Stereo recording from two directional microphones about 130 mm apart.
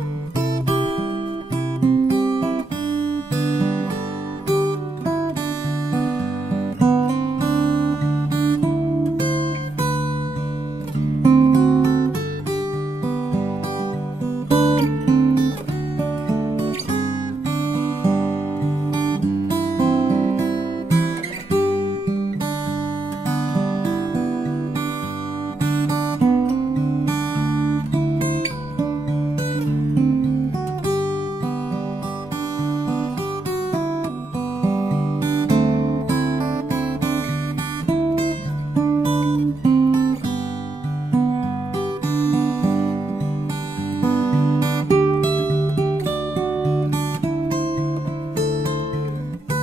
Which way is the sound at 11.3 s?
30° right (ahead or behind).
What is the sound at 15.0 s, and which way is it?
Music, 30° right (ahead or behind).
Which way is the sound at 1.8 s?
35° right (ahead or behind).